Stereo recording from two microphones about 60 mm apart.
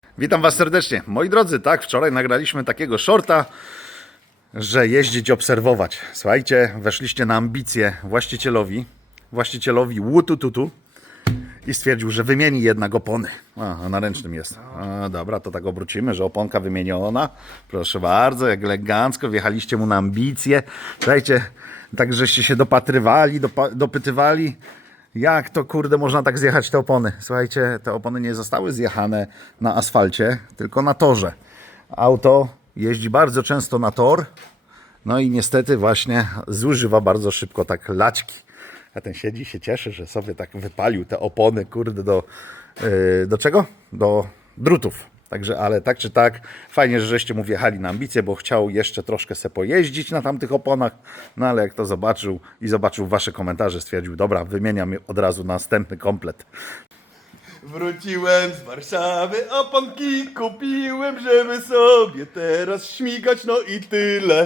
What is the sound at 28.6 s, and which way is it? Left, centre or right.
Speech, right.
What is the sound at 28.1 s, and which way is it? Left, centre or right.
Speech, right.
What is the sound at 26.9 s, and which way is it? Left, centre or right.
Speech, right.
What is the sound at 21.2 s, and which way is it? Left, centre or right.
Speech, right.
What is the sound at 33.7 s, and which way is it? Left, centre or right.
Speech, right.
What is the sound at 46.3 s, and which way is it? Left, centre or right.
Speech, centre.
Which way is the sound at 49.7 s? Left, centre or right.
Centre.